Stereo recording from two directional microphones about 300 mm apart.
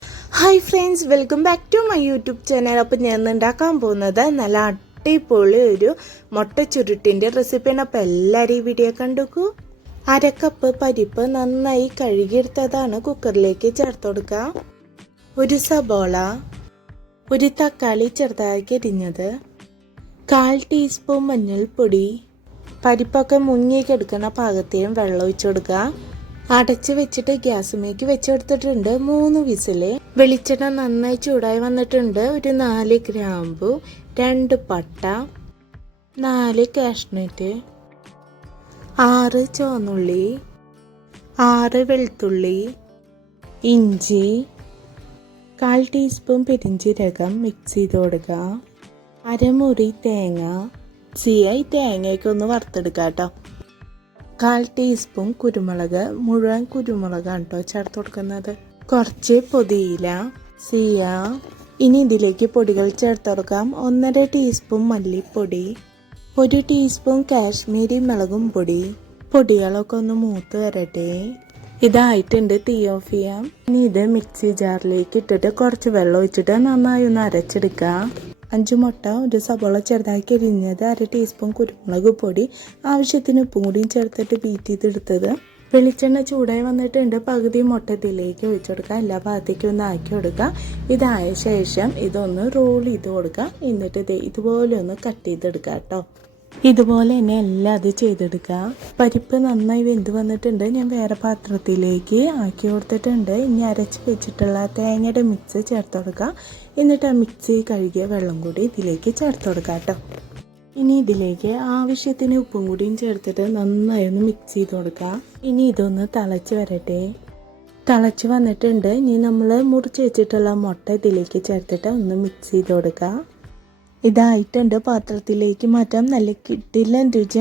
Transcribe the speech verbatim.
Hi friends, welcome back to my YouTube channel. അപ്പം ഞാൻ ഉണ്ടാക്കാൻ പോകുന്നത് നല്ല അടിപൊളി ഒരു മുട്ട ചുരുട്ടിൻ്റെ റെസിപ്പിയാണ്. അപ്പോൾ എല്ലാവരും ഈ വീഡിയോ കണ്ടുക്കൂ. അര കപ്പ് പരിപ്പ് നന്നായി കഴുകിയെടുത്തതാണ് കുക്കറിലേക്ക് ചേർത്ത് കൊടുക്കുക. ഒരു സബോള, ഒരു തക്കാളി ചെറുതാക്കി അരിഞ്ഞത്, കാൽ ടീസ്പൂൺ മഞ്ഞൾപ്പൊടി, പരിപ്പൊക്കെ മുങ്ങിക്കെടുക്കുന്ന പാകത്തെയും വെള്ളം ഒഴിച്ചു കൊടുക്കുക. അടച്ച് വെച്ചിട്ട് ഗ്യാസുമേക്ക് വെച്ചെടുത്തിട്ടുണ്ട് മൂന്ന് വിസില്. വെളിച്ചെണ്ണ നന്നായി ചൂടായി വന്നിട്ടുണ്ട്. ഒരു നാല് ഗ്രാമ്പു, രണ്ട് പട്ട, നാല് കാഷ്നട്ട്, ആറ് ചുവന്നുള്ളി, ആറ് വെളുത്തുള്ളി, ഇഞ്ചി, കാൽ ടീസ്പൂൺ പെരിഞ്ചീരകം മിക്സ് ചെയ്ത് കൊടുക്കുക. അരമുറി തേങ്ങ, ചീയായി തേങ്ങയൊക്കെ ഒന്ന് വറുത്തെടുക്കുക കേട്ടോ. കാൽ ടീസ്പൂൺ കുരുമുളക്, മുഴുവൻ കുരുമുളകാണ് കേട്ടോ ചേർത്ത് കൊടുക്കുന്നത്. കുറച്ച് പുതിയില, സിയ. ഇനി ഇതിലേക്ക് പൊടികൾ ചേർത്ത് കൊടുക്കാം. ഒന്നര ടീസ്പൂൺ മല്ലിപ്പൊടി, ഒരു ടീസ്പൂൺ കാശ്മീരി മുളകും പൊടി. പൊടികളൊക്കെ ഒന്ന് മൂത്ത് വരട്ടെ. ഇതായിട്ടുണ്ട്, തീ ഓഫ് ചെയ്യാം. ഇനി ഇത് മിക്സി ജാറിലേക്ക് ഇട്ടിട്ട് കുറച്ച് വെള്ളം ഒഴിച്ചിട്ട് നന്നായി ഒന്ന് അരച്ചെടുക്കുക. അഞ്ച് മുട്ട, ഒരു സബോള ചെറുതാക്കി അരിഞ്ഞത്, അര ടീസ്പൂൺ കുരുമുളക് പൊടി, ആവശ്യത്തിന് ഉപ്പും കൂടിയും ചേർത്തിട്ട് ബീറ്റ് ചെയ്തെടുത്തത്. വെളിച്ചെണ്ണ ചൂടായി വന്നിട്ടുണ്ട്. പകുതി മുട്ട ഇതിലേക്ക് ഒഴിച്ചു കൊടുക്കുക. എല്ലാ ഭാഗത്തേക്കും ഒന്ന് ആക്കി കൊടുക്കുക. ഇതായ ശേഷം ഇതൊന്ന് റോൾ ചെയ്ത് കൊടുക്കുക. എന്നിട്ട് ഇത് ഇതുപോലെ ഒന്ന് കട്ട് ചെയ്തെടുക്കുക കേട്ടോ. ഇതുപോലെ തന്നെ എല്ലാം അത് ചെയ്തെടുക്കുക. പരിപ്പ് നന്നായി വെന്ത് വന്നിട്ടുണ്ട്. ഞാൻ വേറെ പാത്രത്തിലേക്ക് ആക്കി കൊടുത്തിട്ടുണ്ട്. ഇനി അരച്ച് വെച്ചിട്ടുള്ള തേങ്ങയുടെ മിക്സ് ചേർത്ത് കൊടുക്കുക. എന്നിട്ട് ആ മിക്സി കഴുകിയ വെള്ളം കൂടി ഇതിലേക്ക് ചേർത്ത് കൊടുക്കുക കേട്ടോ. ഇനി ഇതിലേക്ക് ആവശ്യത്തിന് ഉപ്പും കൂടിയും ചേർത്തിട്ട് നന്നായി ഒന്ന് മിക്സ് ചെയ്ത് കൊടുക്കുക. ഇനി ഇതൊന്ന് തിളച്ച് വരട്ടെ. തിളച്ച് വന്നിട്ടുണ്ട്. ഇനി നമ്മൾ മുറിച്ച് വെച്ചിട്ടുള്ള മുട്ട ഇതിലേക്ക് ചേർത്തിട്ട് ഒന്ന് മിക്സ് ചെയ്ത് കൊടുക്കുക. ഇതായിട്ടുണ്ട്. പാത്രത്തിലേക്ക് മാറ്റാം. നല്ല കിടിലൻ രുചി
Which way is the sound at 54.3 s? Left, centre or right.
Centre.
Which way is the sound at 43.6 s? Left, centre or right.
Centre.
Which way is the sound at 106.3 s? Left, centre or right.
Centre.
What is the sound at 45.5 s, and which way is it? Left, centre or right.
A woman's voice, centre.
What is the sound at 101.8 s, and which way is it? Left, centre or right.
Speech, right.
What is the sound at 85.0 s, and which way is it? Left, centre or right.
A woman's voice, centre.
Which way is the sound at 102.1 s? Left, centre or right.
Centre.